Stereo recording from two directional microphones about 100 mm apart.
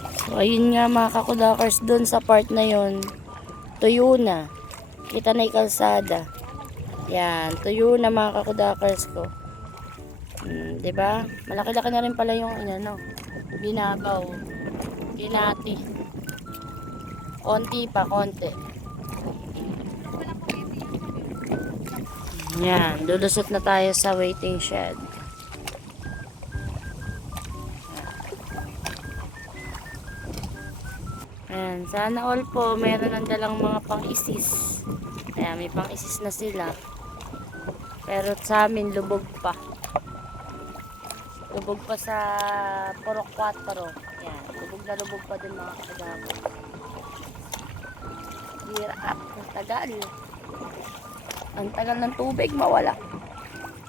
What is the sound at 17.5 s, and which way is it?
Speech, 50° left (ahead or behind).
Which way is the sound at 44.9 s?
20° right (ahead or behind).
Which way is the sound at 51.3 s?
30° left (ahead or behind).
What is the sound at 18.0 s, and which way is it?
Speech, 35° left (ahead or behind).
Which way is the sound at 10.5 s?
10° left (ahead or behind).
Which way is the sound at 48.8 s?
15° right (ahead or behind).